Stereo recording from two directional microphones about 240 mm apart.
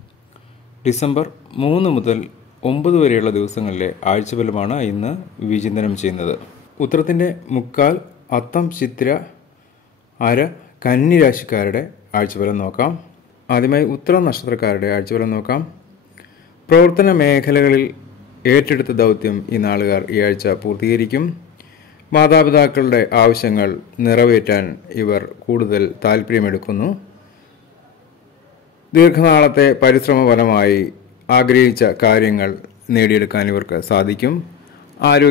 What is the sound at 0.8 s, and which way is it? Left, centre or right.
A man's voice, left.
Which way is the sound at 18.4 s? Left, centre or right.
Left.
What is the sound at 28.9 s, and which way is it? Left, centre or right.
A man's voice, left.